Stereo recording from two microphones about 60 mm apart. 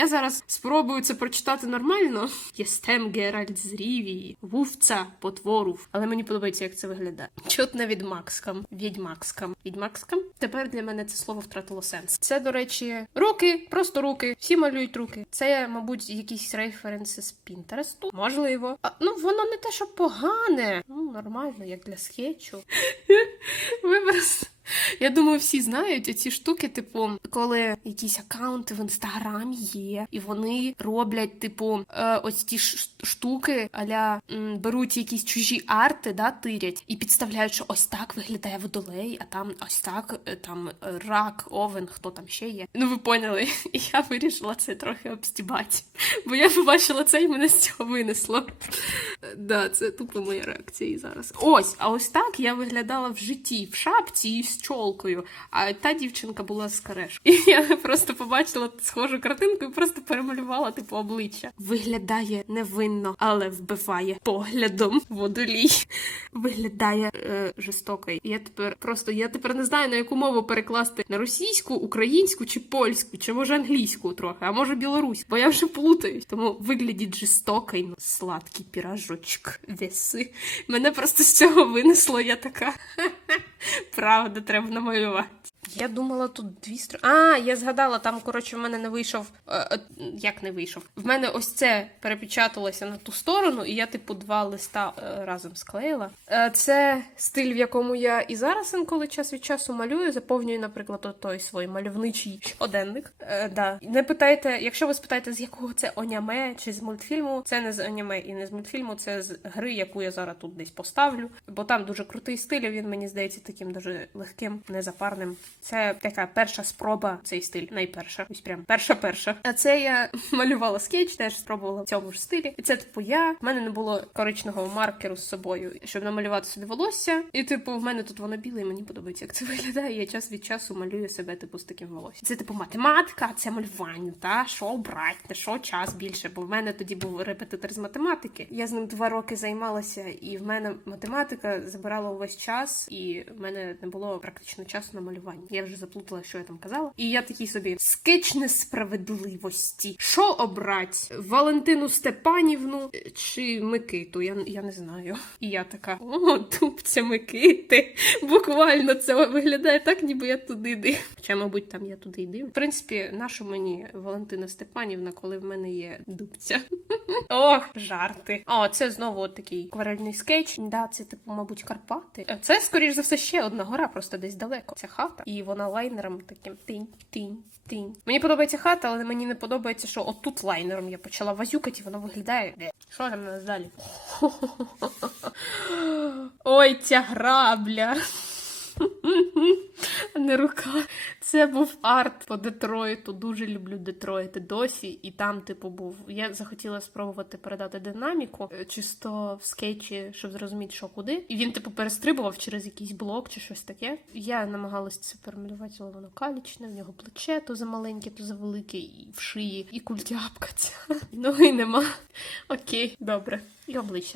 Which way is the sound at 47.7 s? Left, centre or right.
Left.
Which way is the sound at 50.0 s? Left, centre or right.
Centre.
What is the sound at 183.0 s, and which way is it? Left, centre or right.
Speech, centre.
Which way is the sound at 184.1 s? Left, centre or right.
Left.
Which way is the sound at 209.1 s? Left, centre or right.
Centre.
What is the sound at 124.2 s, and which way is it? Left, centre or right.
Speech, left.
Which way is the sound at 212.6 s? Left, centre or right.
Left.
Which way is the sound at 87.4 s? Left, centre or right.
Left.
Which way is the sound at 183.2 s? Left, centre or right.
Left.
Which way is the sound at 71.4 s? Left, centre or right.
Centre.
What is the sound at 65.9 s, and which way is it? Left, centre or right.
Speech, left.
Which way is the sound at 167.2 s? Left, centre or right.
Left.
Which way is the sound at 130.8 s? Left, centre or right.
Left.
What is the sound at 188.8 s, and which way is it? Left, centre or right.
A woman's voice, left.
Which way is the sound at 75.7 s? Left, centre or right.
Left.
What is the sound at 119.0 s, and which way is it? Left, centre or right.
Speech, left.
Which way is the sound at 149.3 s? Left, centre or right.
Left.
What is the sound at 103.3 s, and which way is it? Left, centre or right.
Speech, left.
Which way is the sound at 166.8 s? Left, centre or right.
Left.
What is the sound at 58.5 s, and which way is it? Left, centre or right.
A woman's voice, centre.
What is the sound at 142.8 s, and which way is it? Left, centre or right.
A woman's voice, left.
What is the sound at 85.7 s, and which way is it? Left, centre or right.
Speech, centre.